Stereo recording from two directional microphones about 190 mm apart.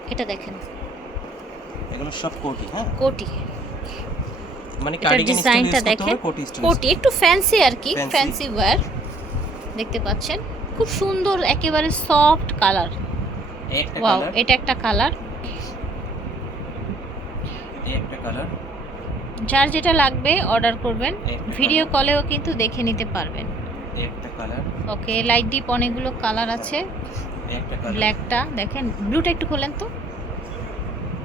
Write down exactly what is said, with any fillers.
এটা দেখেন, এগুলো সব কোটি। হ্যাঁ কোটি, মানে কার্ডিগান ডিজাইনটা দেখেন, কোটি একটু ফ্যান্সি আর কি, ফ্যান্সি ওয়্যার দেখতে পাচ্ছেন, খুব সুন্দর একেবারে সফট কালার। ওয়াও, এটা একটা কালার, এই একটা কালার। যার যেটা লাগবে অর্ডার করবেন, ভিডিও কলেও কিন্তু দেখে নিতে পারবেন। এই একটা কালার। ওকে, লাইট ডিপ অনেকগুলো কালার আছে। এই একটা কালার, ব্ল্যাকটা দেখেন, ব্লুটা একটু খোলেন তো।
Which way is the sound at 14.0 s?
5° left (ahead or behind).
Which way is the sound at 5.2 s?
5° right (ahead or behind).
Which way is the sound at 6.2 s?
25° left (ahead or behind).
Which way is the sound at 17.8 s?
10° left (ahead or behind).